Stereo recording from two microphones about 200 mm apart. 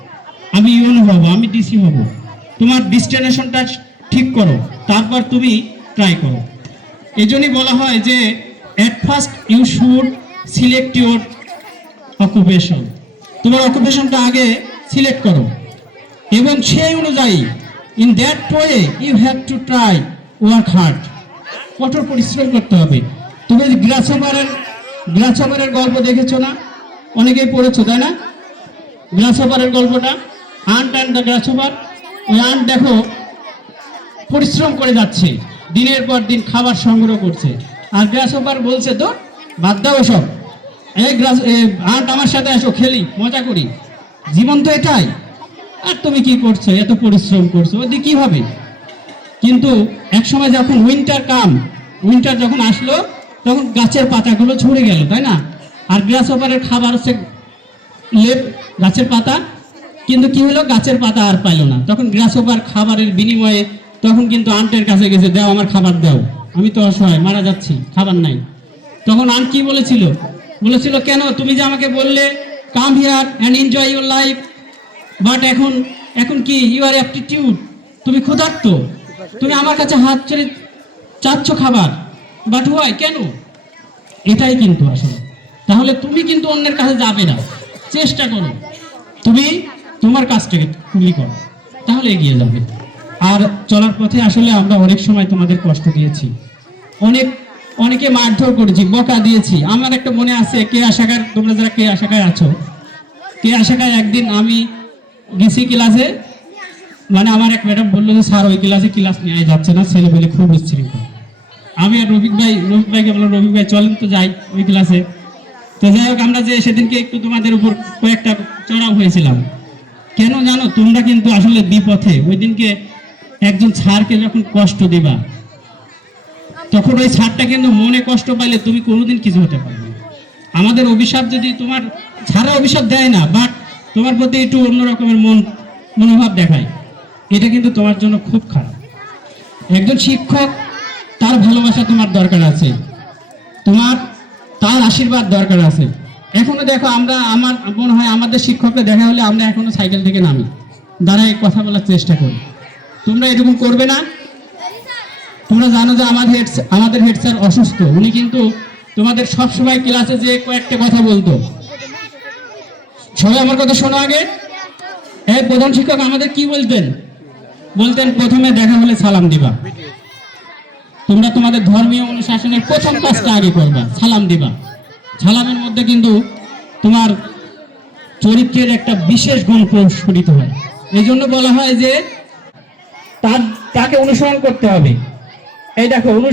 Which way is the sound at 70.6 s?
25° right (ahead or behind).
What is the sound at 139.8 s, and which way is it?
A man's voice, 25° right (ahead or behind).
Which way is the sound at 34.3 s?
20° right (ahead or behind).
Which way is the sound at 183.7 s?
30° right (ahead or behind).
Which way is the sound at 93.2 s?
25° right (ahead or behind).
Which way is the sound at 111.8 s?
25° right (ahead or behind).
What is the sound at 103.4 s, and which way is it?
A man's voice, 25° right (ahead or behind).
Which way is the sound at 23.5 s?
25° right (ahead or behind).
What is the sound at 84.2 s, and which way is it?
A man's voice, 25° right (ahead or behind).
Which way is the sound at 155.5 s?
20° right (ahead or behind).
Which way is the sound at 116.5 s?
30° right (ahead or behind).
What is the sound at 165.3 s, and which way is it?
A man's voice, 25° right (ahead or behind).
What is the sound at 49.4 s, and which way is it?
A man's voice, 25° right (ahead or behind).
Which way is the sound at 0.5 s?
35° right (ahead or behind).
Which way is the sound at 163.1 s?
25° right (ahead or behind).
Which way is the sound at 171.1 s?
25° right (ahead or behind).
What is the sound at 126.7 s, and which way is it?
A man's voice, 35° right (ahead or behind).